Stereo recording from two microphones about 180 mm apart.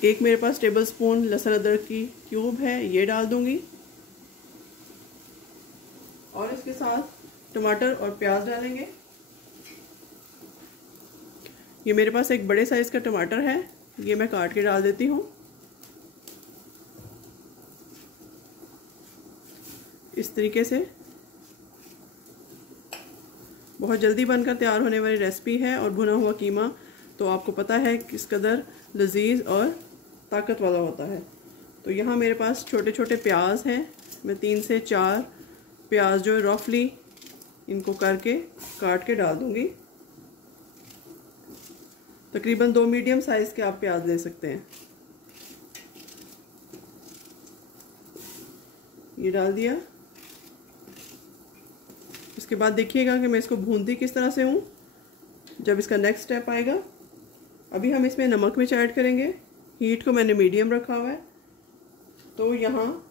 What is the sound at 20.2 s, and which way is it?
Speech, 80° left.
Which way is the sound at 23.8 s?
90° left.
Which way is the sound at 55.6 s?
80° left.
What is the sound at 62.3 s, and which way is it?
Speech, 70° left (ahead or behind).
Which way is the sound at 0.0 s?
55° left (ahead or behind).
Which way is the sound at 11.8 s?
70° left (ahead or behind).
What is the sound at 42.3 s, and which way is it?
Speech, 90° left.